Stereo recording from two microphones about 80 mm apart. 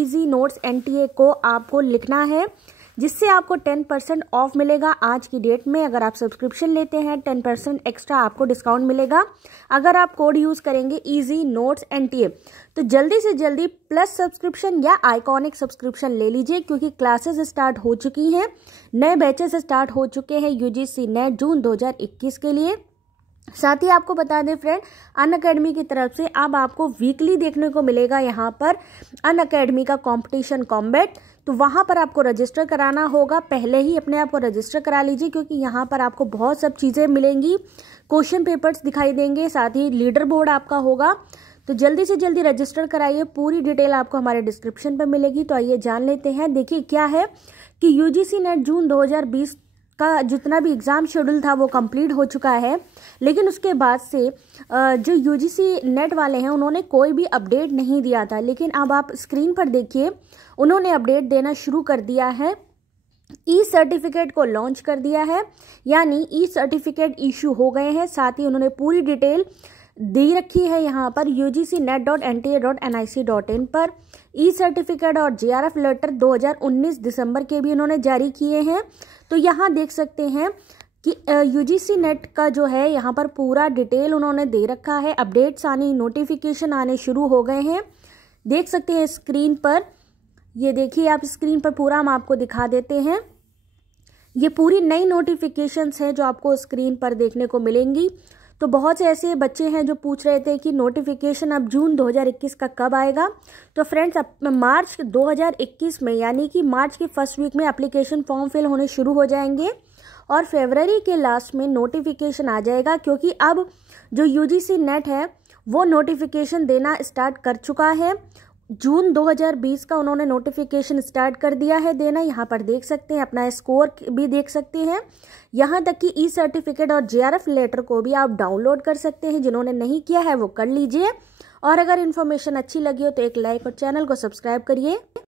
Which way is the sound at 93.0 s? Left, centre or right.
Right.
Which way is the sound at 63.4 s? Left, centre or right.
Right.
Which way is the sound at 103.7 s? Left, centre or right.
Right.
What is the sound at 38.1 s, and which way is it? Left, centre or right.
A woman's voice, right.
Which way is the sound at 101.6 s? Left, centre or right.
Centre.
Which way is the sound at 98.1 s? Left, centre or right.
Right.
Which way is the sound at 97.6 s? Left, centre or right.
Right.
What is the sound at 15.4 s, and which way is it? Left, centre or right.
Speech, right.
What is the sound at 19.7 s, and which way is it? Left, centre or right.
Speech, right.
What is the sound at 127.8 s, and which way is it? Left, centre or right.
A woman's voice, right.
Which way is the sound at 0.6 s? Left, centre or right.
Right.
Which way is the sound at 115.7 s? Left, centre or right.
Right.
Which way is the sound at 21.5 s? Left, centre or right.
Right.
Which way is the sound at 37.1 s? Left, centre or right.
Right.